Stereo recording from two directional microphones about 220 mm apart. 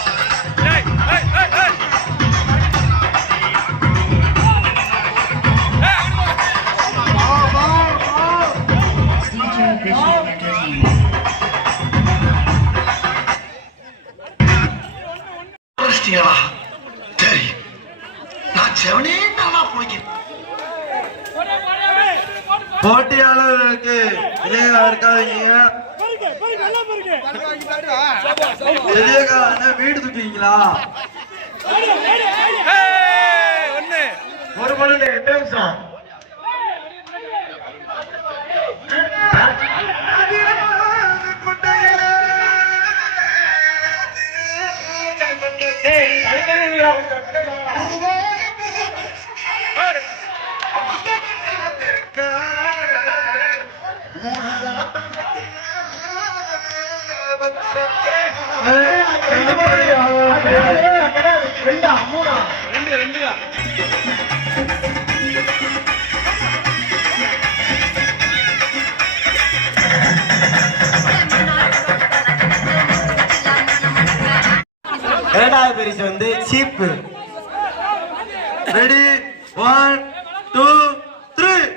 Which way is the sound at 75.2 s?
20° left (ahead or behind).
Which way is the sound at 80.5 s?
25° left (ahead or behind).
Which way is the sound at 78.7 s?
25° left (ahead or behind).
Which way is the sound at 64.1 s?
20° left (ahead or behind).